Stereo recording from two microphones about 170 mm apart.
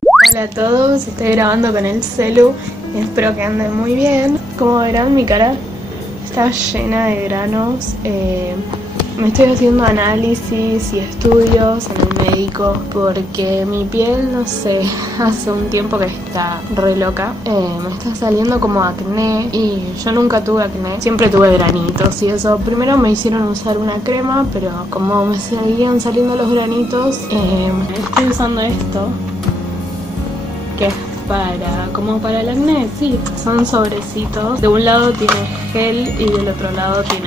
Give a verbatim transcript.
Hola a todos, estoy grabando con el celu y espero que anden muy bien. Como verán, mi cara está llena de granos. Eh, me estoy haciendo análisis y estudios en el médico porque mi piel, no sé, hace un tiempo que está re loca. Eh, me está saliendo como acné y yo nunca tuve acné, siempre tuve granitos y eso. Primero me hicieron usar una crema, pero como me seguían saliendo los granitos, eh, estoy usando esto, que es para, como para el acné, sí. Son sobrecitos, de un lado tiene gel y del otro lado tiene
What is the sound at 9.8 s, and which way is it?
A woman's voice, 20° right (ahead or behind).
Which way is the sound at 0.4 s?
20° right (ahead or behind).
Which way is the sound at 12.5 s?
20° right (ahead or behind).